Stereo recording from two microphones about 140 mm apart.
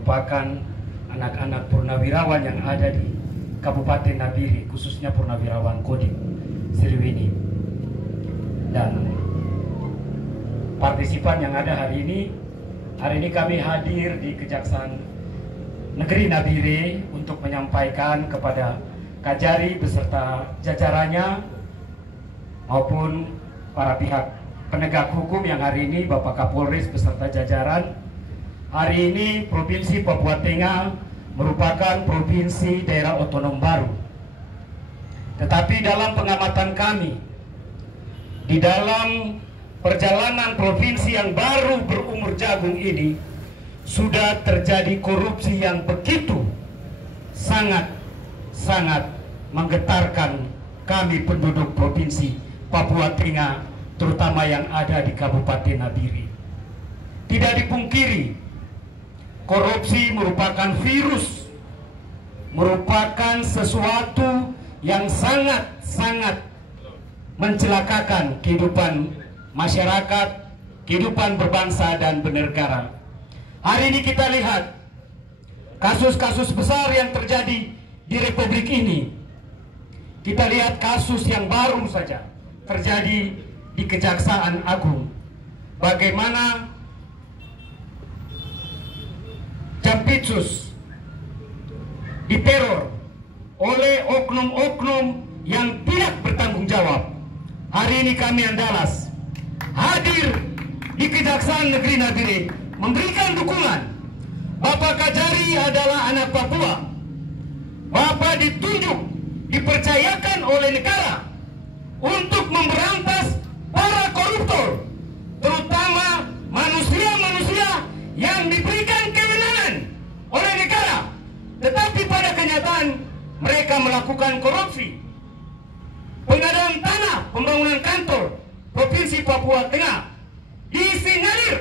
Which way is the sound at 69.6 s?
35° right (ahead or behind).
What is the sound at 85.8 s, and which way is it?
A man's voice, 35° right (ahead or behind).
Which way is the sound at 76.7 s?
35° right (ahead or behind).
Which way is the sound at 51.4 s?
30° right (ahead or behind).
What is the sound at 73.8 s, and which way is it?
A man's voice, 35° right (ahead or behind).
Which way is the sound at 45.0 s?
25° right (ahead or behind).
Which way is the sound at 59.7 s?
35° right (ahead or behind).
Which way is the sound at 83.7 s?
35° right (ahead or behind).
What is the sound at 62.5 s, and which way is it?
A man's voice, 35° right (ahead or behind).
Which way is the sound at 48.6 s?
35° right (ahead or behind).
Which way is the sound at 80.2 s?
35° right (ahead or behind).